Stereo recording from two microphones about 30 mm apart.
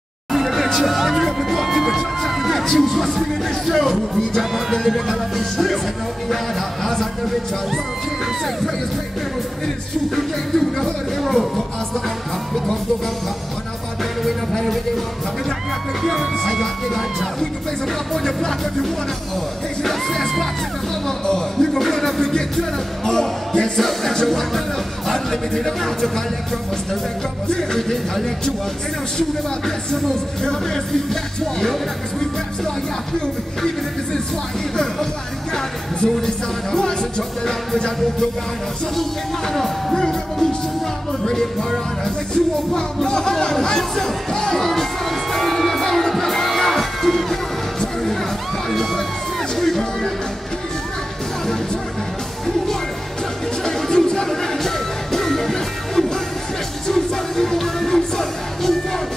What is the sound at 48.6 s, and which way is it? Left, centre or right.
Music, centre.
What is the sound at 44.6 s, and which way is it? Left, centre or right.
Music, centre.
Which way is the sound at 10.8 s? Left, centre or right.
Centre.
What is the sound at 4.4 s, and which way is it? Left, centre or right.
Music, centre.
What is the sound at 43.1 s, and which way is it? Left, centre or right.
Speech, left.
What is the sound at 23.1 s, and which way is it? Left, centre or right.
Music, centre.